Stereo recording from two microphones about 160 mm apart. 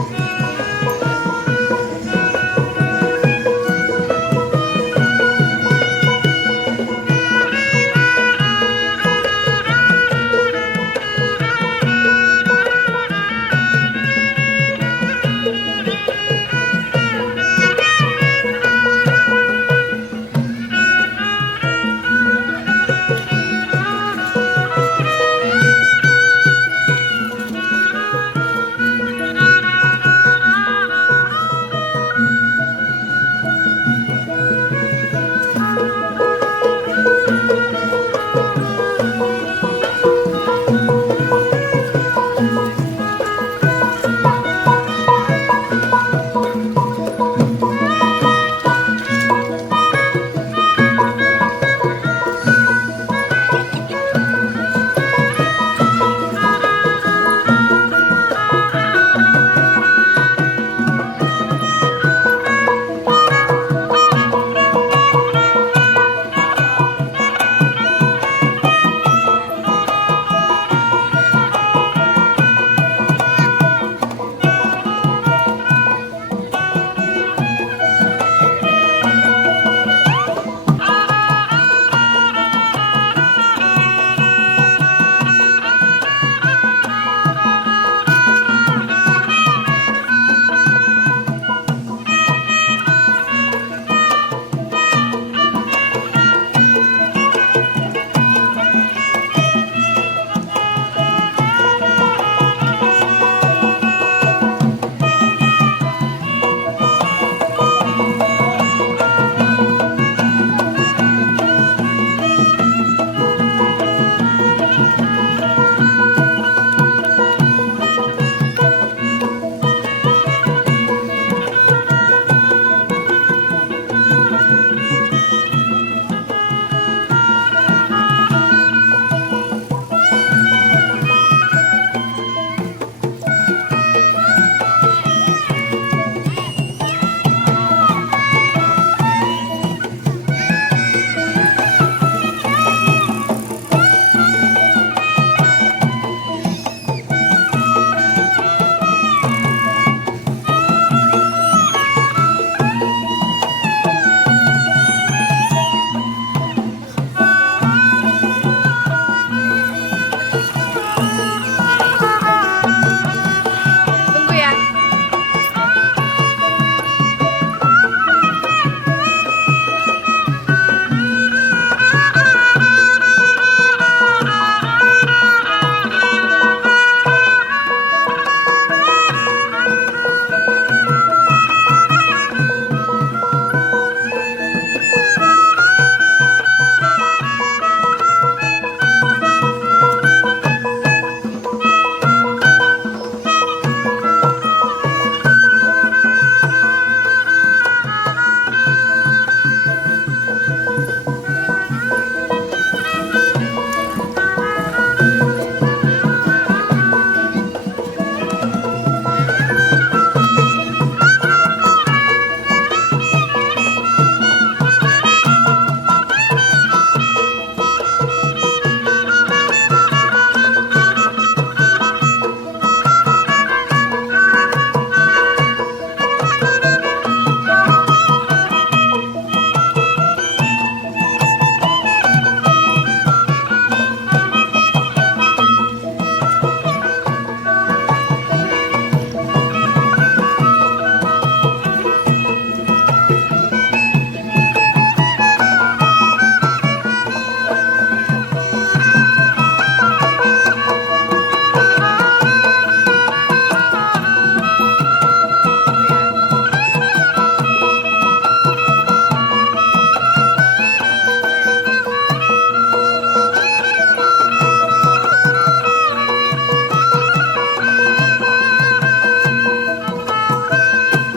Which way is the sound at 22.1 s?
15° left (ahead or behind).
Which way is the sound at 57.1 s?
15° left (ahead or behind).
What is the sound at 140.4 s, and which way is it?
Music, 50° right (ahead or behind).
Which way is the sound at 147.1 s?
45° right (ahead or behind).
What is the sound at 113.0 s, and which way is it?
Music, 40° right (ahead or behind).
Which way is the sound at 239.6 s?
30° right (ahead or behind).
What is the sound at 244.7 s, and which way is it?
Music, 25° right (ahead or behind).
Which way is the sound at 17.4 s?
5° left (ahead or behind).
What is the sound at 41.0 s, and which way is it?
Music, 20° left (ahead or behind).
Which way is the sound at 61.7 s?
10° right (ahead or behind).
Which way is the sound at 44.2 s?
5° left (ahead or behind).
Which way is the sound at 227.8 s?
25° right (ahead or behind).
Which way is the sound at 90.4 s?
30° right (ahead or behind).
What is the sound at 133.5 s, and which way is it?
Music, 55° right (ahead or behind).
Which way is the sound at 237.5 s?
25° right (ahead or behind).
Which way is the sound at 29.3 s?
10° left (ahead or behind).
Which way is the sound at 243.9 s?
45° right (ahead or behind).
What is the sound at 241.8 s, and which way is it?
Music, 55° right (ahead or behind).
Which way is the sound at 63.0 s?
20° right (ahead or behind).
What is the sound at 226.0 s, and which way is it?
Music, 20° right (ahead or behind).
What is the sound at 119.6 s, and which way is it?
Music, 40° right (ahead or behind).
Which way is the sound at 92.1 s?
35° right (ahead or behind).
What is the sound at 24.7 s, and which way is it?
Music, 5° left (ahead or behind).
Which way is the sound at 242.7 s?
65° right (ahead or behind).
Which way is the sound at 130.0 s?
50° right (ahead or behind).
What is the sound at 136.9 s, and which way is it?
Music, 50° right (ahead or behind).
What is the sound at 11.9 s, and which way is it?
Music, 5° left (ahead or behind).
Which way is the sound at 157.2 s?
35° right (ahead or behind).